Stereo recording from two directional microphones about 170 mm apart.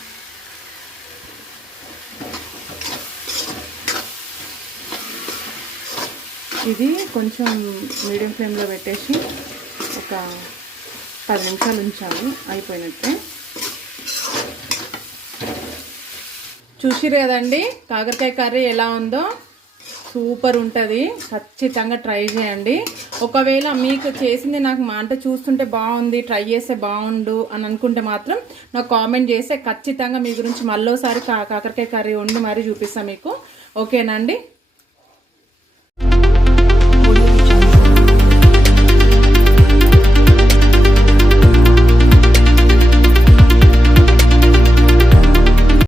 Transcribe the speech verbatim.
ఇది కొంచెం మీడియం ఫ్లేమ్లో పెట్టేసి ఒక పది నిమిషాలు ఉంచాలి. అయిపోయినట్టే. చూసిరు కదండి కాకరకాయ కర్రీ ఎలా ఉందో. సూపర్ ఉంటుంది. ఖచ్చితంగా ట్రై చేయండి. ఒకవేళ మీకు చేసింది నాకు మా అంటే చూస్తుంటే బాగుంది, ట్రై చేస్తే బాగుండు అని అనుకుంటే మాత్రం నాకు కామెంట్ చేస్తే ఖచ్చితంగా మీ గురించి మళ్ళోసారి కాకరకాయ కర్రీ వండి మరీ చూపిస్తాను మీకు. ఓకేనండి.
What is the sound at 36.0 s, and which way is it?
Music, centre (ahead or behind).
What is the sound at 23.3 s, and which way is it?
Speech, 40° right (ahead or behind).